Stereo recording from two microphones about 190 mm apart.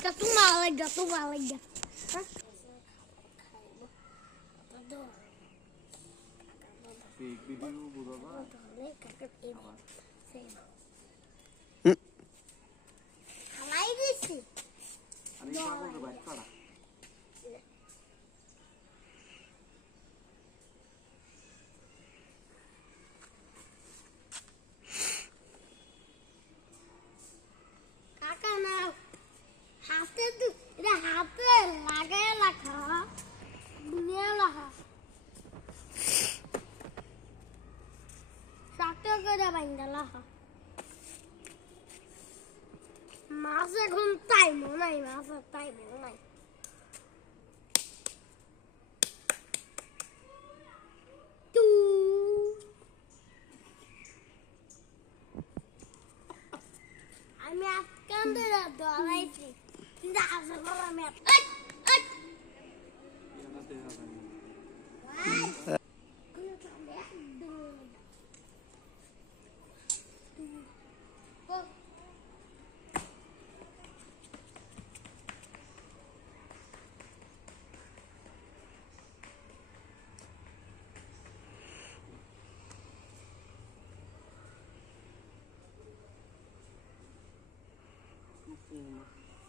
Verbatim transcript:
Готували, готували. হালাই দিছি আমি পাগল ভাই ছাড়া কাকা না হাতে এটা হাতে লাগায় রাখা দুনিয়া লাগা সাতটা করে বাইন্দা লাগা মাছ এখন টাইমও নাই মাছের টাইমও নাই আমি আটকান ধরে ধরাইছি আমি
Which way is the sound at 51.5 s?
60° left (ahead or behind).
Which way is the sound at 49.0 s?
55° left (ahead or behind).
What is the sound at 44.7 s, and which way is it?
A woman's voice, 70° left (ahead or behind).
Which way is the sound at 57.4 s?
65° left (ahead or behind).